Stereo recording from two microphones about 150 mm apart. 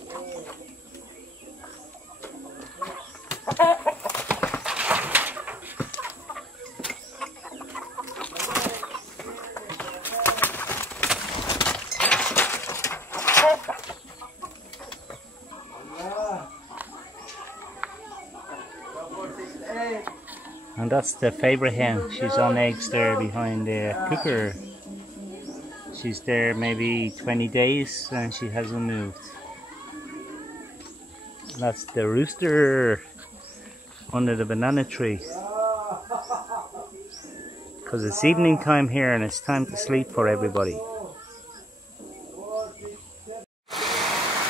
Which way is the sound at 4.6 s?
10° right (ahead or behind).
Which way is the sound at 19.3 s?
5° right (ahead or behind).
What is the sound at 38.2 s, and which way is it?
Speech, 5° left (ahead or behind).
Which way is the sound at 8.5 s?
10° right (ahead or behind).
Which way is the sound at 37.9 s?
15° right (ahead or behind).